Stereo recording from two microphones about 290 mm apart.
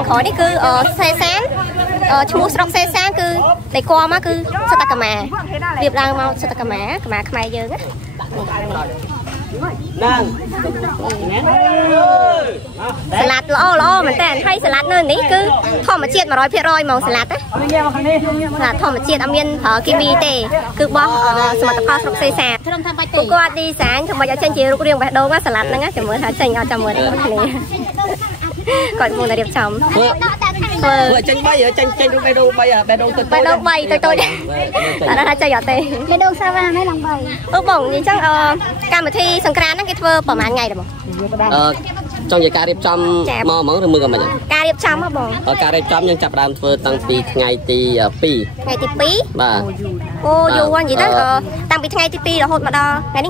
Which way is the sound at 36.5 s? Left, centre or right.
Centre.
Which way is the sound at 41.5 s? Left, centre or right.
Centre.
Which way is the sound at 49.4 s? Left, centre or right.
Centre.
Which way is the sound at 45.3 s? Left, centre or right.
Centre.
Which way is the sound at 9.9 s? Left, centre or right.
Centre.